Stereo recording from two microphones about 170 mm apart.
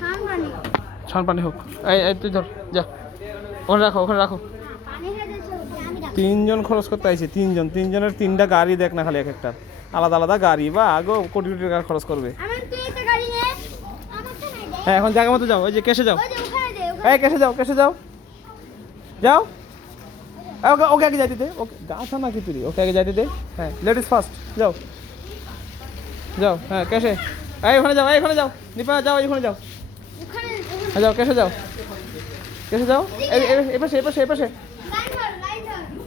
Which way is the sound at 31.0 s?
5° right (ahead or behind).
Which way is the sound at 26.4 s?
5° right (ahead or behind).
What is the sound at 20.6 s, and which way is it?
Speech, 25° right (ahead or behind).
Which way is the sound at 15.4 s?
30° left (ahead or behind).